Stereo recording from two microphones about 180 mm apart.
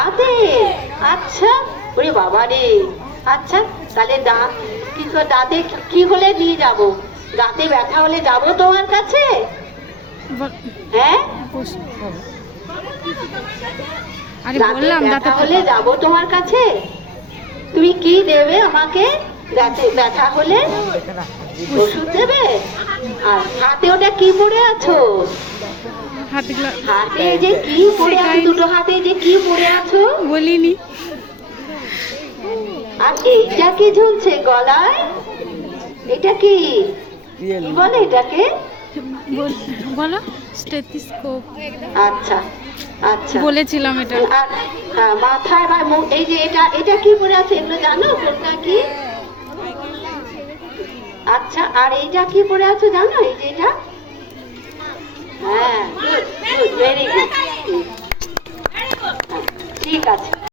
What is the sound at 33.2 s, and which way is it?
A woman's voice, 65° right (ahead or behind).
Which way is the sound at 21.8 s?
70° right (ahead or behind).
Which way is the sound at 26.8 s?
70° right (ahead or behind).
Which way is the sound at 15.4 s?
70° right (ahead or behind).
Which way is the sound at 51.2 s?
75° right (ahead or behind).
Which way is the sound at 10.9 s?
75° right (ahead or behind).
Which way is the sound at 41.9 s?
70° right (ahead or behind).